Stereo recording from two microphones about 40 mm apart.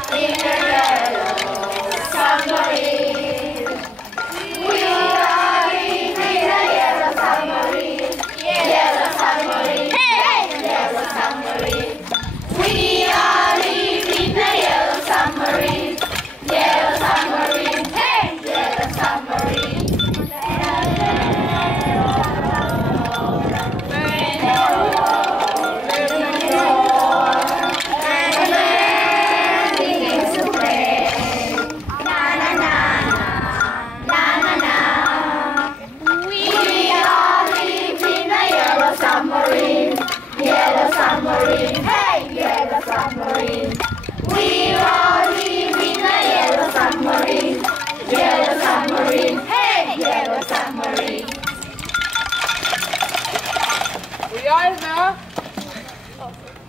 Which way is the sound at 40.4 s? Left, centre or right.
Left.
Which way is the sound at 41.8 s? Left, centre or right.
Left.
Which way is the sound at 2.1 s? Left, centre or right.
Left.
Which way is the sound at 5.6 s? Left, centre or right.
Left.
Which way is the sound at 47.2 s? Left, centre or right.
Left.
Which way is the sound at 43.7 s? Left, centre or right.
Left.